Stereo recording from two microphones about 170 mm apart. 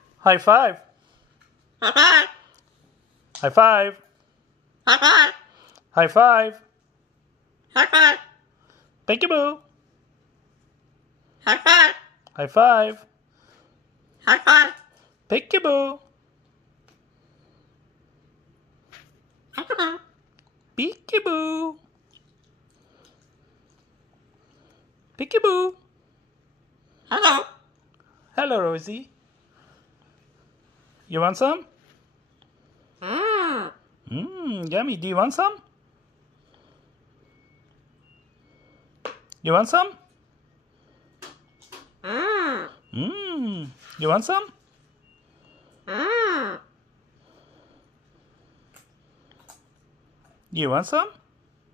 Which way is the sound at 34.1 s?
25° right (ahead or behind).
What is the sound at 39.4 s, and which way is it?
Speech, 25° right (ahead or behind).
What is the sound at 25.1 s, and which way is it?
Speech, 15° right (ahead or behind).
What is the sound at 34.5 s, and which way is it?
Speech, 20° right (ahead or behind).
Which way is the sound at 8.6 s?
15° right (ahead or behind).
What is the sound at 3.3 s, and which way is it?
Speech, 15° right (ahead or behind).